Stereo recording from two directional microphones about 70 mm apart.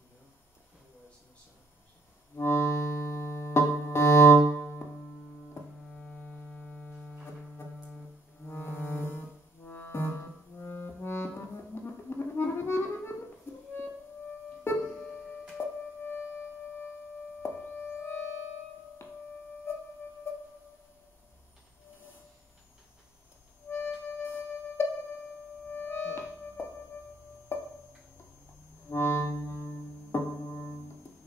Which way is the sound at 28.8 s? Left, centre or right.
Left.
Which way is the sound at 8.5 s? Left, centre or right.
Left.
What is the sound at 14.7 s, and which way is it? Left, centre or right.
Music, left.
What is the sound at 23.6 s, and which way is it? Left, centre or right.
Music, left.